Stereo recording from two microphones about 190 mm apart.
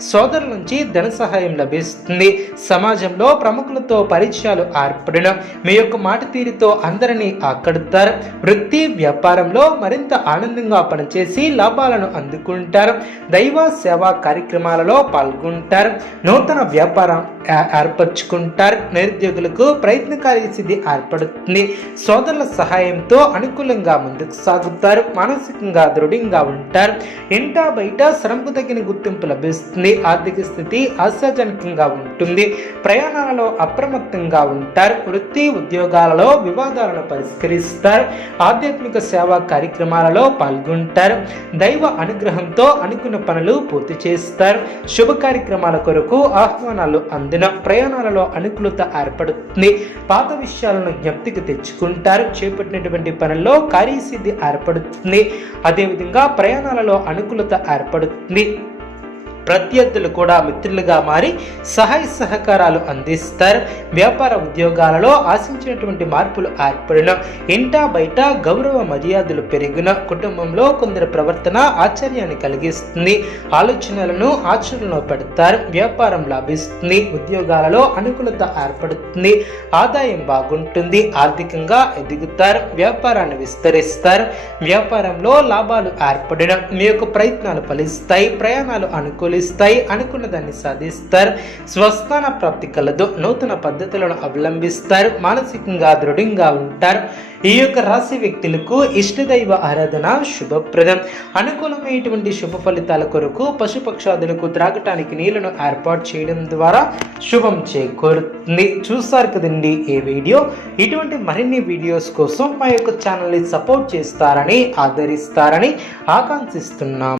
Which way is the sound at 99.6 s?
15° right (ahead or behind).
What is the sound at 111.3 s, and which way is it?
A man's voice, centre (ahead or behind).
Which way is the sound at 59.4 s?
5° right (ahead or behind).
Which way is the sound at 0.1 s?
Centre (ahead or behind).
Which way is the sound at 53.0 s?
Centre (ahead or behind).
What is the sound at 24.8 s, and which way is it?
A man's voice, 10° right (ahead or behind).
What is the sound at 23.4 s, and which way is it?
Speech, centre (ahead or behind).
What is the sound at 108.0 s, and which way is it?
A man's voice, centre (ahead or behind).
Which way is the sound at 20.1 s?
15° right (ahead or behind).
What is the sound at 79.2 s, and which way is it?
A man's voice, 10° right (ahead or behind).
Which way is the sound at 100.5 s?
Centre (ahead or behind).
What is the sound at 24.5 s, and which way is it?
Speech, 20° right (ahead or behind).